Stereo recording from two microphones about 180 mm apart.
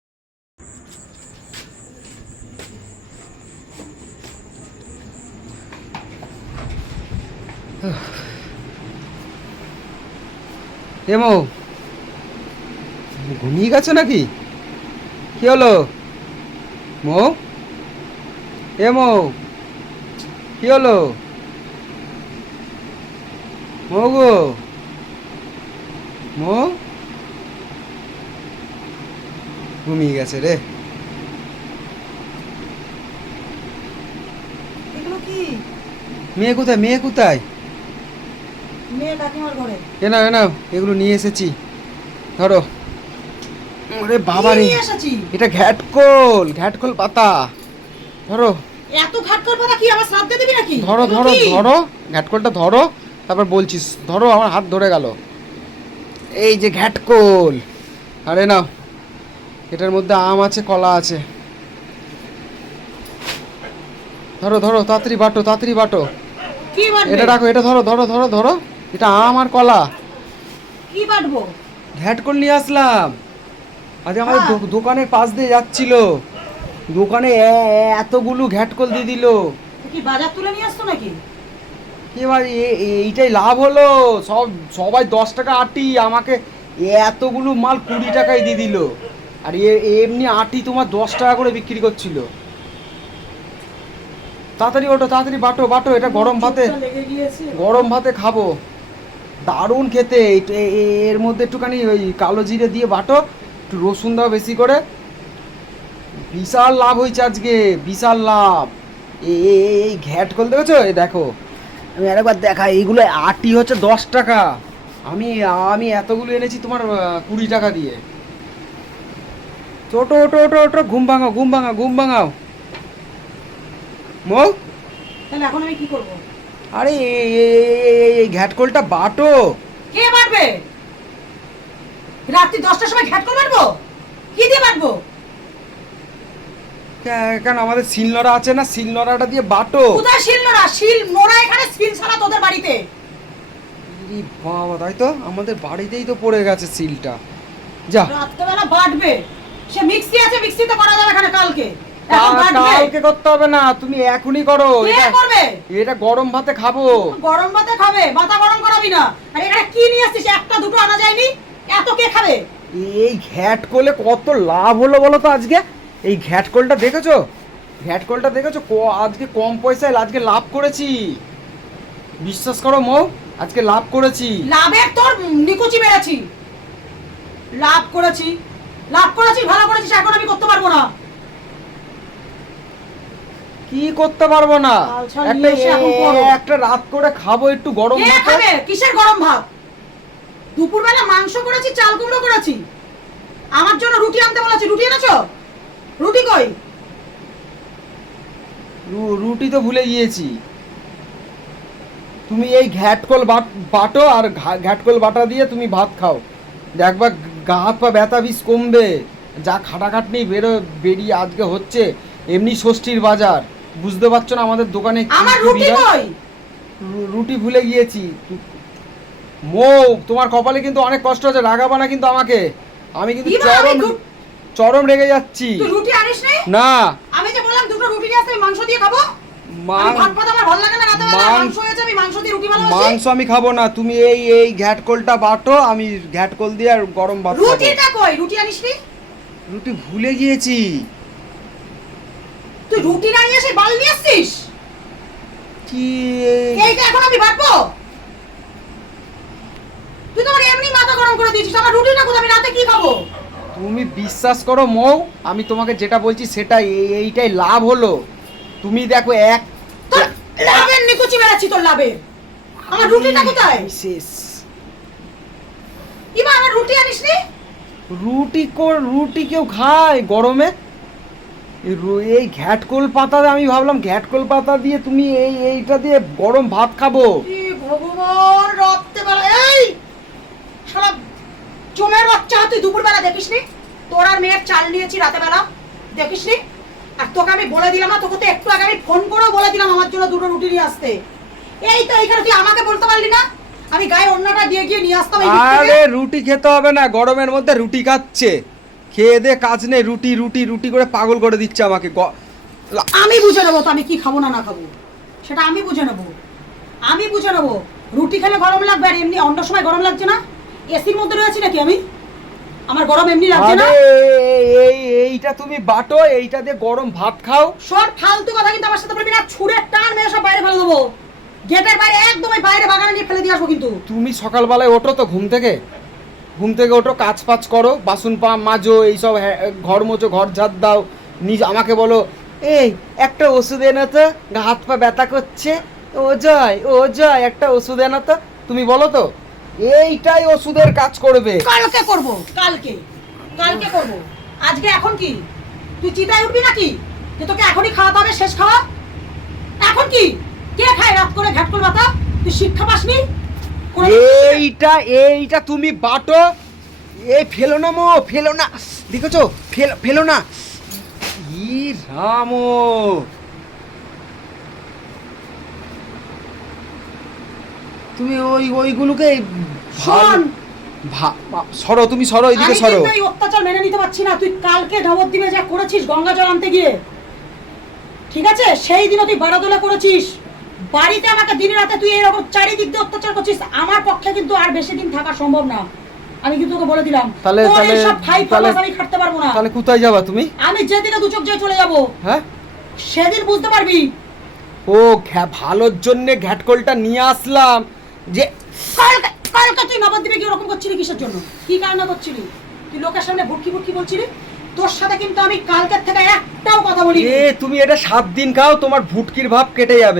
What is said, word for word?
এমো ঘুমিয়ে গেছো নাকি? কি হলো মো? এমো কি হলো মো গো? মো ঘুমিয়ে গেছে রে। এগুলো কি? মেয়ে কোথায়? মেয়ে কোথায়? মেয়ে কাকিমার ঘরে। এ নাও এ নাও, এগুলো নিয়ে এসেছি, ধরো। ওরে বাবা রে, এটা ঘ্যাটকোল, ঘ্যাটকোল পাতা, ধরো। এত ঘ্যাটকোল পাতা কি আমার সাথে দিবি নাকি? ধরো ধরো ধরো, ঘ্যাটকোলটা ধরো, তারপর বলছিস। ধরো, আমার হাত ধরে গেল। এই যে ঘ্যাটকোল, আরে নাও, এটার মধ্যে আম আছে, কলা আছে। ধরো ধরো, তাড়াতাড়ি বাটো, তাড়াতাড়ি বাটো। কি বাটবে? এটা রাখো, এটা ধরো ধরো ধরো ধরো, এটা আম আর কলা। কি বাটবো? ঘ্যাটকোল নিয়ে আসলাম। আজ আমাদের দোকানের পাশ দিয়ে যাচ্ছিল, দোকানে এতগুলো ঘ্যাটকোল দিয়ে দিল। কি বাজার তুলে নিয়ে আসছো নাকি? এবার এইটাই লাভ হলো, সব সবাই দশ টাকা আটি, আমাকে এতগুলো মাল কুড়ি টাকায় দিয়ে দিল। আর এমনি আটি তোমার দশ টাকা করে বিক্রি করছিল। তাড়াতাড়ি ওঠো, তাড়াতাড়ি বাটো বাটো, এটা গরম ভাতে, গরম ভাতে খাবো, দারুণ খেতে। এর মধ্যে একটুখানি ওই কালো জিরে দিয়ে বাটো, একটু রসুন দাও বেশি করে। বিশাল লাভ হয়েছে আজকে, বিশাল লাভ। এই ঘ্যাটকোল দেখেছো? এই দেখো, আমি আরেকবার দেখা, এইগুলো আটি হচ্ছে দশ টাকা, আমি আমি এতগুলো এনেছি তোমার কুড়ি টাকা দিয়ে। ছোটো ওটো ওটো ওটো, ঘুম ভাঙাও, ঘুম ভাঙাও, ঘুম ভাঙাও। মো তাহলে এখন আমি কি করব? আরে এই ঘ্যাটকোলটা বাটো। কে বাটবে? রাত্রি দশটার সময় ঘ্যাটকোল বাটবো? কি দিয়ে বাটবো? কেন, আমাদের শিলনোড়া আছে না, শিলনোড়াটা দিয়ে বাটো। কোথায় শিলনোড়া? শিল নোড়া এখানে, শিল ছাড়া তোদের বাড়িতে? ই বাবা, তাই তো, আমাদের বাড়িতেই তো পড়ে গেছে শিলটা। যা, রাতবেলা বাটবে, সে মিক্সি আছে, মিক্সিতে করা যাবে এখানে কালকে। কালকে করতে হবে না, তুমি এখনই করো। এটা করবে? এটা গরম ভাতে খাবো। গরম ভাতে খাবে? মাথা গরম করাবি না। আর এটা কি নিয়ে আসছিস? একটা দুটো আনা যায়নি, এত কে খাবে? এই ঘ্যাটকোলে কত লাভ হলো বলো তো আজকে। এই ঘ্যাটকোলটা দেখেছো? ঘ্যাটকোলটা দেখেছো? আজকে কম পয়সায় আজকে লাভ করেছি, বিশ্বাস করো মো, আজকে লাভ করেছি। লাভের তোর নিকুচি মেরেছি। লাভ করেছি, লাভ করেছি, ভালো করেছিস। এখন আমি করতে পারবো না। কি করতে পারবো না? একটা রাত করে খাবো একটু গরম ভাত। খাবে? কিসের গরম ভাত? দুপুরবেলা মাংস করেছি, চাল কুমড়ো করেছি, আমার জন্য রুটি আনতে বলেছি। রুটি এনেছো? রুটি কই? রুটি তো ভুলে গিয়েছি। তুমি এই ঘ্যাটকোল বাটো, আর ঘ্যাটকোল বাটা দিয়ে তুমি ভাত খাও, দেখবা গা হাত পা ব্যথা বিষ কমবে। যা খাটাখাটনি বেরো বেরিয়ে আজকে হচ্ছে, এমনি ষষ্ঠীর বাজার, বুঝতে পারছো না আমাদের দোকানে। আমার রুটি কই? রুটি ভুলে গিয়েছি। মো, তোমার কপালে কিন্তু অনেক কষ্ট আছে, রাগাবা না কিন্তু আমাকে। আমি কিন্তু চরম চরম রেগে যাচ্ছি। তুই রুটি আনিস না? আমি যে বললাম দুটো রুটি নিয়ে আসতে, আমি মাংস দিয়ে খাবো। ভাত ভাত আমার ভালো লাগে না, রাতে বেলা মাংস হয়েছে, আমি মাংস দিয়ে রুটি ভালোবাসি। মাংস আমি খাবো না, তুমি এই এই ঘ্যাটকলটা বাটো, আমি ঘ্যাটকল দিয়ে আর গরম ভাত খাবো। রুটিটা কই? রুটি আনিস নি? রুটি ভুলে গিয়েছি। তুই রুটি না নিয়ে এসে বাল নিয়ে আসছিস কি? এইটা এখন আমি বাটবো? তুই তো আমার এমনি মাথা গরম করে দিয়েছিস। আমার রুটিটা কোথায়? আমি রাতে কি খাবো? তুমি বিশ্বাস করো মৌ, আমি তোমাকে যেটা বলছি সেটা এইটাই লাভ হলো। তুমি দেখো এক লাভের নিকুচি মেরেছি তোর লাভের। আমার রুটিটা কোথায়? শেষ। ইমা আমার রুটি আনিস নি? রুটি কো রুটি কেউ খায় গরমে? এই ঘ্যাটকল পাতা, আমি ভাবলাম ঘ্যাটকল পাতা দিয়ে তুমি এই এইটা দিয়ে গরম ভাত খাবো। কি ভগবান, রাতে বেলা এই শালা চোমের বাচ্চা, তুই দুপুর বেলা দেখিস নি? তোর আর মেয়ের চাল নিয়েছি রাতে বেলা, দেখিস নি? আর তোকে আমি বলে দিলাম না? তোকে তো একটু আগে আমি ফোন করেও বলে দিলাম আমার জন্য দুটো রুটি নিয়ে আসতে। এই তো এইখানে তুই আমাকে বলতে পারলি না? আমি গায়ে অন্যটা দিয়ে গিয়ে নিয়ে আসতাম। আরে রুটি খেতে হবে না, গরমের মধ্যে রুটি খাচ্ছে, খেয়ে দে কাজ নেই, রুটি রুটি রুটি করে পাগল করে দিচ্ছে আমাকে। আমি বুঝে নেবো তো আমি কি খাবো না না খাবো, সেটা আমি বুঝে নেবো। আমি বুঝে নেবো রুটি খেলে গরম লাগবে, আর এমনি অন্য সময় গরম লাগছে না? এসির মধ্যে রয়েছি নাকি আমি? আমার গরম এমনি লাগছে না? এই এইটা তুমি বাটো, এইটা দিয়ে গরম ভাত খাও। সব ফালতু কথা কিন্তু আমার সাথে বলবি না, ছুঁড়ে টান মেরে সব বাইরে ফেলে দেবো। গেটের বাইরে একদম বাইরে বাগানে নিয়ে ফেলে দিয়ে আসবো কিন্তু। তুমি সকালবেলায় ওঠো তো ঘুম থেকে, ঘুম থেকে ওঠো, কাজ পাঁচ করো, বাসন পা মাজো, এইসব ঘর মোচো, ঘর ঝাড় দাও, নিজ আমাকে বলো এই একটা ওষুধ এনো তো, হাত পা ব্যথা করছে, ও জয় ও জয় একটা ওষুধ এনো তো। তুমি বলো তো এইটাই ওষুধের কাজ করবে। কালকে করব, কালকে কালকে করব, আজকে এখন কি তুই চিতায় উঠবি নাকি যে তোকে এখনই খাওয়াতে হবে, শেষ খাওয়া? এখন কি কে খায় রাত করে ঘ্যাটকল পাতা? তুই শিক্ষা পাসনি? এইটা এইটা তুমি বাটো, এই ফেলো না মো, ফেলো না, দেখেছো ফেলো না। ই রাম, তুমি ওই ওইগুলোকে সরো, তুমি সরো, এইদিকে সরো। আমি অত্যাচার মেনে নিতে পারছি না। তুই কালকে নবদ্বীপে যা করেছিস গঙ্গা জল আনতে গিয়ে, ঠিক আছে, সেই দিনও তুই বাড়াদোলা করেছিস। বাড়িতে আমাকে দিনে রাতে তুই এরকম চারিদিক দিয়ে অত্যাচার করছিস। আমার পক্ষে কিন্তু আর বেশি দিন থাকা সম্ভব না, আমি কিন্তু তোকে বলে দিলাম। তাহলে তাহলে সব ভাই ফলাস আমি খাটতে পারবো না। তাহলে কোথায় যাবা তুমি? আমি যেদিকে দু চোখ দিয়ে চলে যাব, হ্যাঁ সেদিন বুঝতে পারবি। ও ভালোর জন্য ঘ্যাটকলটা নিয়ে আসলাম। যে কালকে কালকে তুই নবদ্বীপে গিয়ে এরকম করছিলি কিসের জন্য? কি কারণে করছিলি? তুই লোকের সামনে ভুটকি ভুটকি বলছিলি? তোর সাথে কিন্তু আমি কালকের থেকে একটাও কথা বলিনি। এ তুমি এটা সাত দিন খাও, তোমার ভুটকির ভাব কেটে যাবে।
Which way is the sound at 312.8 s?
25° left (ahead or behind).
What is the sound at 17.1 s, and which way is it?
Speech, centre (ahead or behind).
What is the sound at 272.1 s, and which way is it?
Speech, 5° right (ahead or behind).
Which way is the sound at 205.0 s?
10° right (ahead or behind).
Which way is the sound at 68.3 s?
5° left (ahead or behind).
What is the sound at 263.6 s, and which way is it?
Speech, centre (ahead or behind).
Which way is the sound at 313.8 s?
10° right (ahead or behind).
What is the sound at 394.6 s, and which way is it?
Speech, 10° right (ahead or behind).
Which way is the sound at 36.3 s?
Centre (ahead or behind).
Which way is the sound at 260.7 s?
40° left (ahead or behind).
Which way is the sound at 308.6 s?
25° left (ahead or behind).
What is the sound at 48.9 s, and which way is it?
A woman's voice, 35° left (ahead or behind).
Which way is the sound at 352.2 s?
30° left (ahead or behind).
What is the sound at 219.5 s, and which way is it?
A man's voice, centre (ahead or behind).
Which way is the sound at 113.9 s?
5° left (ahead or behind).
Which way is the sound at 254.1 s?
Centre (ahead or behind).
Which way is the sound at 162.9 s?
5° right (ahead or behind).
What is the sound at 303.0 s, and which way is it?
A woman's voice, 20° left (ahead or behind).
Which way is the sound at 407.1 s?
5° right (ahead or behind).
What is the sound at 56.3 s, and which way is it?
Speech, 5° left (ahead or behind).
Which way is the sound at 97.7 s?
5° right (ahead or behind).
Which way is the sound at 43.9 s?
10° left (ahead or behind).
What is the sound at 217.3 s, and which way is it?
Speech, 5° right (ahead or behind).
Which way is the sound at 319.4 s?
20° left (ahead or behind).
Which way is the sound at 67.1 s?
5° right (ahead or behind).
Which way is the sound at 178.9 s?
20° left (ahead or behind).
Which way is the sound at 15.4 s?
Centre (ahead or behind).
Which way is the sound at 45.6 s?
5° left (ahead or behind).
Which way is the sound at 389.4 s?
5° right (ahead or behind).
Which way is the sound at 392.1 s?
5° right (ahead or behind).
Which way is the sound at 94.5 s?
5° right (ahead or behind).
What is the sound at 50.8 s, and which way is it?
Speech, 10° left (ahead or behind).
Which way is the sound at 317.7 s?
25° left (ahead or behind).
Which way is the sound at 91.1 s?
Centre (ahead or behind).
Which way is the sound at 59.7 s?
Centre (ahead or behind).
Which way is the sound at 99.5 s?
5° right (ahead or behind).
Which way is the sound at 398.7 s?
10° left (ahead or behind).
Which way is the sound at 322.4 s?
25° left (ahead or behind).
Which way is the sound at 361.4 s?
5° right (ahead or behind).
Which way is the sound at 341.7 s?
30° left (ahead or behind).